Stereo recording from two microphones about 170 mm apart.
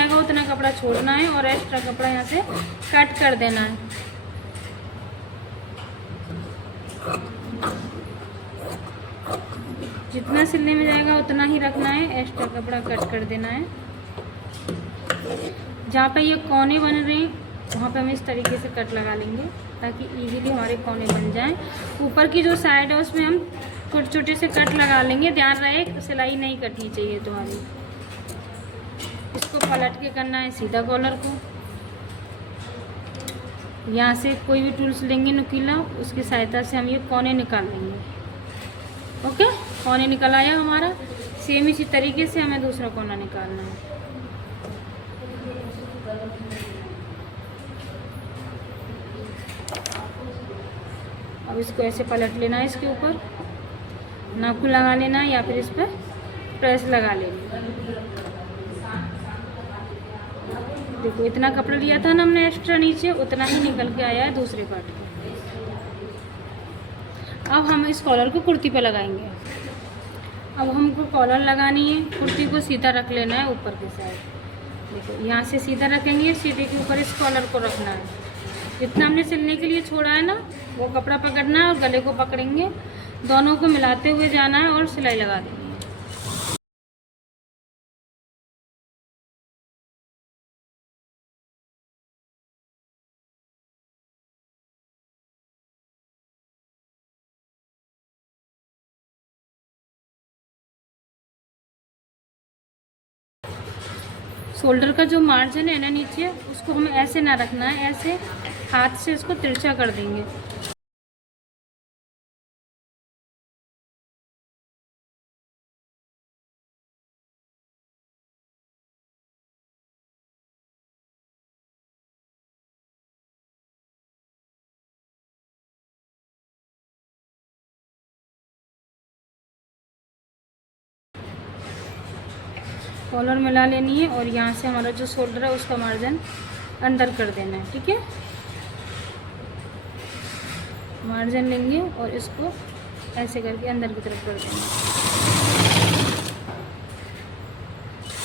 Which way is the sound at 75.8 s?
90° right.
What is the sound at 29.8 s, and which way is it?
A woman's voice, 90° right.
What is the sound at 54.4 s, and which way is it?
A woman's voice, 90° right.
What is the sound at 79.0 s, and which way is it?
A woman's voice, 90° right.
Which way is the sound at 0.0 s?
90° right.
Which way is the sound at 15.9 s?
90° right.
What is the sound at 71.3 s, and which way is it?
A woman's voice, 90° right.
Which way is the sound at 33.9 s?
90° right.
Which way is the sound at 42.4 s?
90° right.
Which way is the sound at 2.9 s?
90° right.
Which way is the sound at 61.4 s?
90° right.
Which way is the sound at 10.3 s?
90° right.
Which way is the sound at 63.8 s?
90° right.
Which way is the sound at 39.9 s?
90° right.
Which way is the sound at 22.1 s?
90° right.